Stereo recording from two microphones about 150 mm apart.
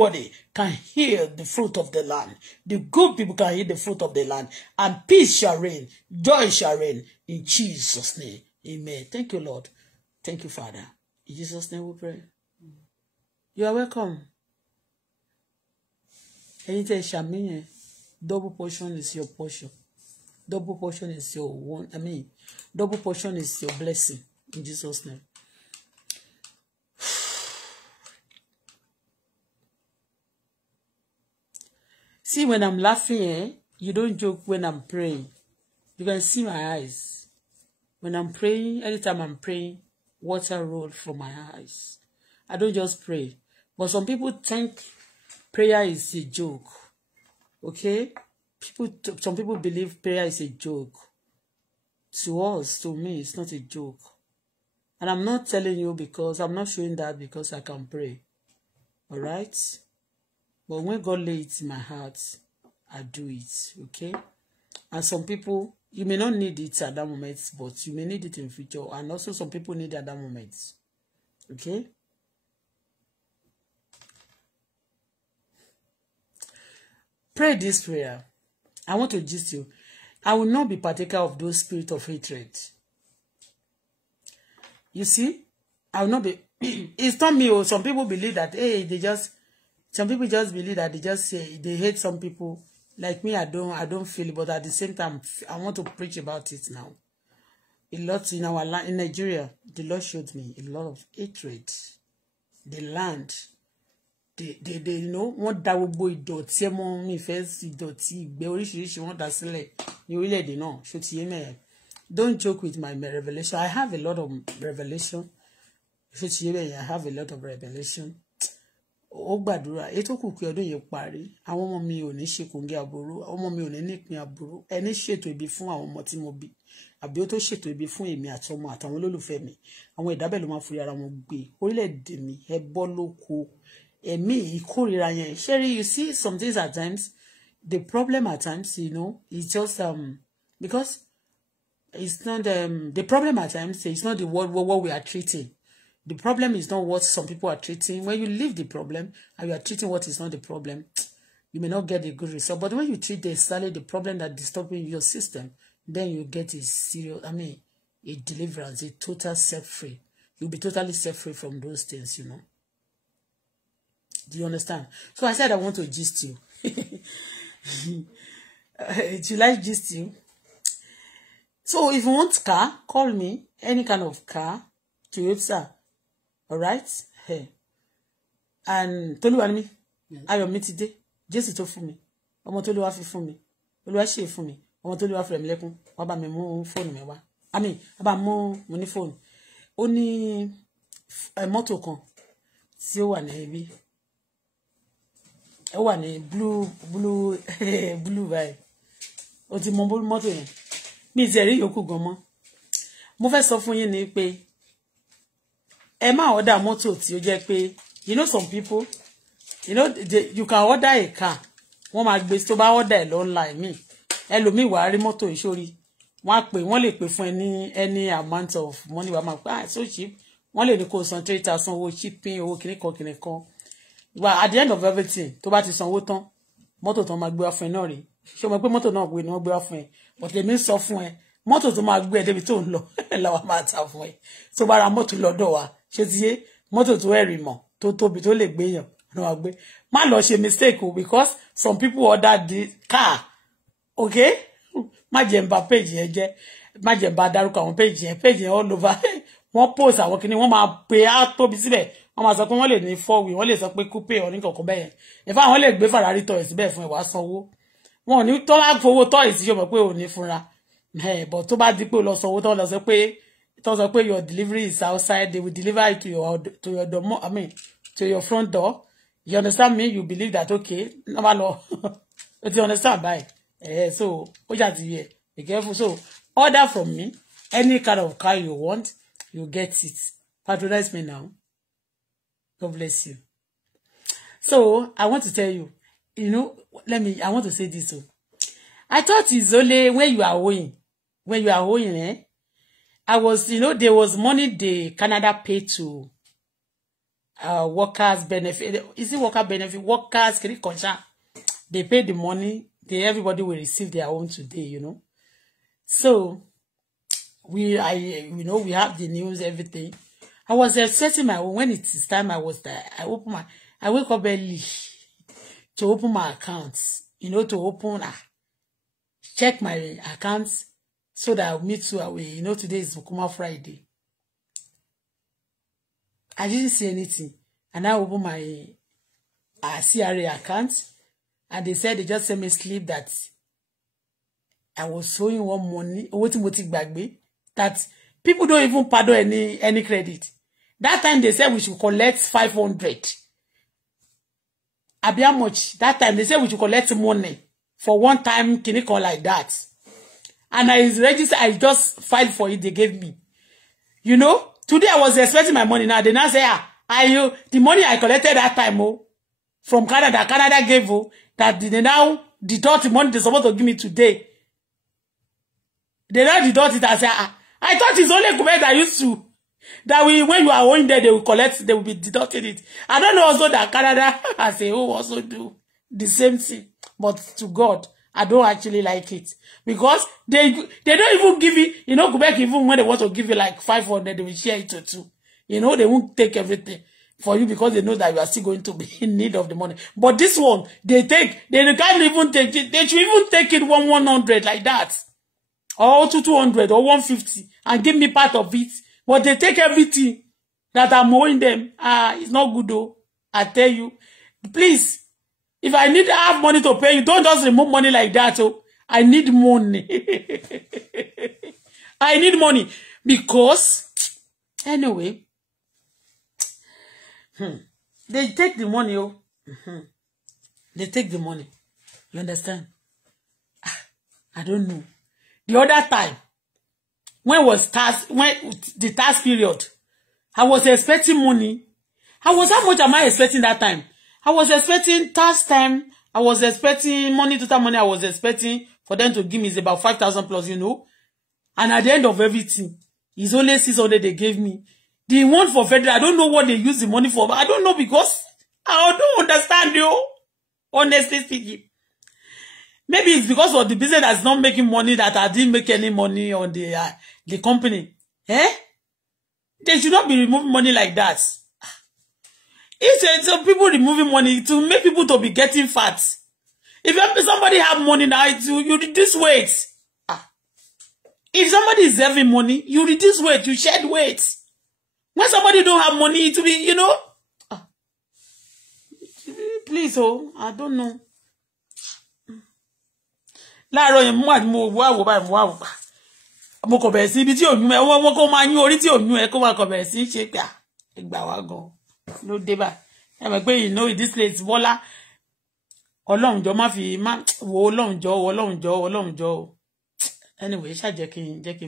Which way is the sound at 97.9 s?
15° left (ahead or behind).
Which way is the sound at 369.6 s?
10° left (ahead or behind).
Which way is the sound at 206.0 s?
15° left (ahead or behind).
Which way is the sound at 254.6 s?
10° left (ahead or behind).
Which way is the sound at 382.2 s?
10° left (ahead or behind).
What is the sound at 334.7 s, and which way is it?
A man's voice, 10° left (ahead or behind).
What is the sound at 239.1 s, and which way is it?
Speech, 10° left (ahead or behind).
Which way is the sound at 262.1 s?
10° left (ahead or behind).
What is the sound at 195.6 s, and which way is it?
Speech, 10° left (ahead or behind).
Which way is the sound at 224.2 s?
10° left (ahead or behind).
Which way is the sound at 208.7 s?
5° right (ahead or behind).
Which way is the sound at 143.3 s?
20° left (ahead or behind).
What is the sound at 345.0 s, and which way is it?
A man's voice, 5° left (ahead or behind).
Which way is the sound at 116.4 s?
20° left (ahead or behind).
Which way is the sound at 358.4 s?
5° left (ahead or behind).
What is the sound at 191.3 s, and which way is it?
Speech, 15° left (ahead or behind).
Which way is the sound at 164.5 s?
15° left (ahead or behind).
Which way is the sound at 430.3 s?
10° left (ahead or behind).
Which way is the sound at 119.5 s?
20° left (ahead or behind).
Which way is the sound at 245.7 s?
10° left (ahead or behind).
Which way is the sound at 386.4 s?
10° left (ahead or behind).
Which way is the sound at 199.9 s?
15° left (ahead or behind).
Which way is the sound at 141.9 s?
20° left (ahead or behind).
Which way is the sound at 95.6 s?
20° left (ahead or behind).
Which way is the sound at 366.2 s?
Centre (ahead or behind).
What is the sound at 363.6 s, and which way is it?
Speech, 5° left (ahead or behind).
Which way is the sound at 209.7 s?
15° left (ahead or behind).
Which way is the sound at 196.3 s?
10° right (ahead or behind).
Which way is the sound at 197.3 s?
15° left (ahead or behind).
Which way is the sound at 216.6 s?
10° left (ahead or behind).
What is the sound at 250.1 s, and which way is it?
Speech, 10° left (ahead or behind).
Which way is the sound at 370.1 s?
10° left (ahead or behind).